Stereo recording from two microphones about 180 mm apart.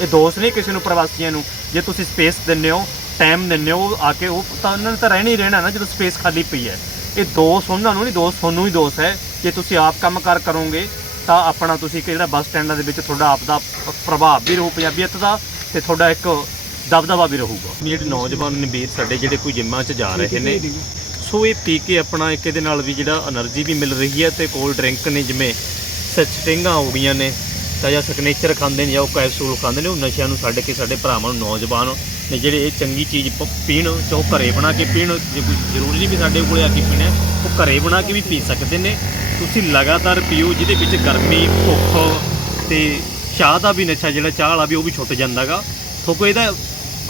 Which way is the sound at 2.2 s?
10° right (ahead or behind).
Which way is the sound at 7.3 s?
10° right (ahead or behind).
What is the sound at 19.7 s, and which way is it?
Speech, 10° right (ahead or behind).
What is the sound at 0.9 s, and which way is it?
Speech, 5° right (ahead or behind).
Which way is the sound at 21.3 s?
5° right (ahead or behind).